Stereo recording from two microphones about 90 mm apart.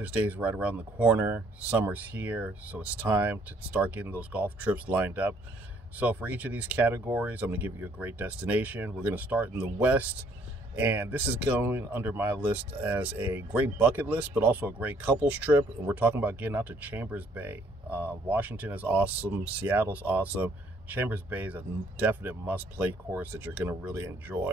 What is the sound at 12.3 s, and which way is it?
Speech, 20° right (ahead or behind).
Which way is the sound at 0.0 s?
15° right (ahead or behind).